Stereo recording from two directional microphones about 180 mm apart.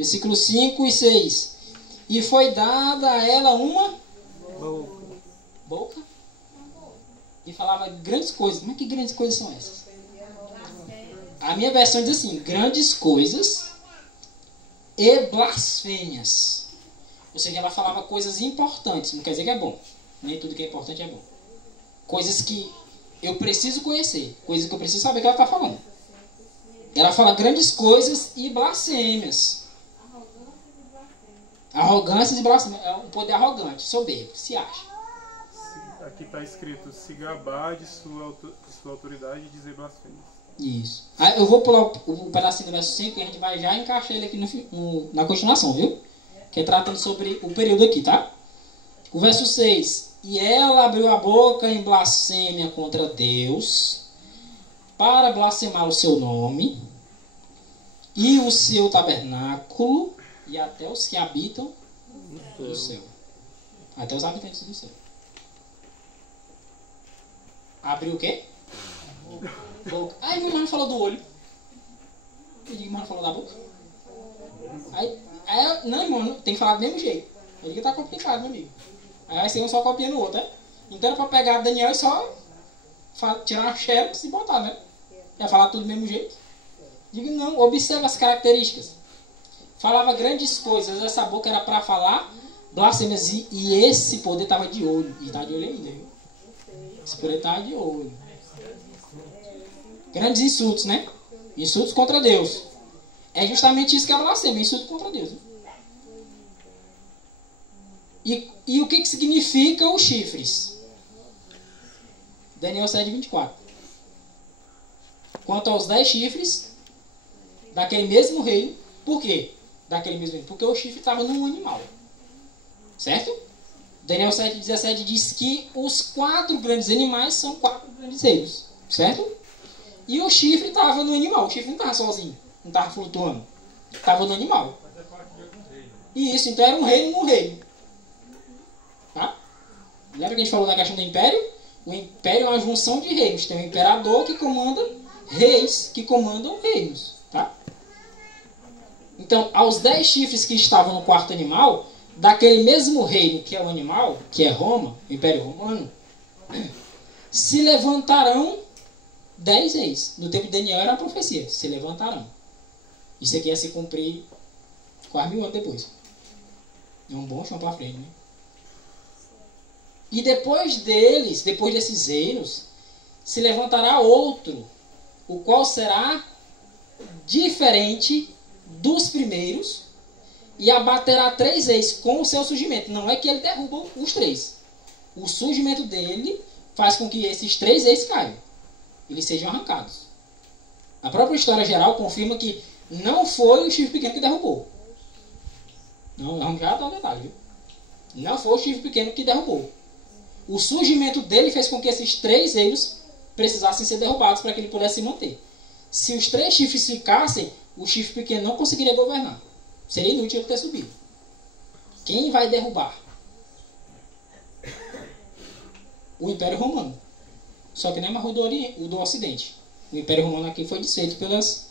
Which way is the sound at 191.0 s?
55° left (ahead or behind).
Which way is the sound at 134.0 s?
55° left (ahead or behind).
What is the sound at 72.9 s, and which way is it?
A woman's voice, 55° left (ahead or behind).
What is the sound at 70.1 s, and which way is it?
A woman's voice, 55° left (ahead or behind).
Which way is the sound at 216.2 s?
55° left (ahead or behind).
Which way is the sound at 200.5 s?
55° left (ahead or behind).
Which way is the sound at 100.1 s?
55° left (ahead or behind).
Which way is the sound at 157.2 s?
55° left (ahead or behind).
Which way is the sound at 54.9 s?
55° left (ahead or behind).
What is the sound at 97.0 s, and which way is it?
Speech, 55° left (ahead or behind).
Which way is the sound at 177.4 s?
55° left (ahead or behind).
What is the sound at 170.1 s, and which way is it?
Speech, 55° left (ahead or behind).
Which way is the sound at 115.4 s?
55° left (ahead or behind).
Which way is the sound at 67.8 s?
55° left (ahead or behind).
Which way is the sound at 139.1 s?
55° left (ahead or behind).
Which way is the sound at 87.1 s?
55° left (ahead or behind).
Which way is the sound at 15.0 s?
55° left (ahead or behind).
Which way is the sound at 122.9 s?
55° left (ahead or behind).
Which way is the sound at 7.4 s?
55° left (ahead or behind).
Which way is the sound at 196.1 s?
60° left (ahead or behind).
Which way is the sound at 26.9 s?
55° left (ahead or behind).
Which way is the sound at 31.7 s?
55° left (ahead or behind).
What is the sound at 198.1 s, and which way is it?
Speech, 55° left (ahead or behind).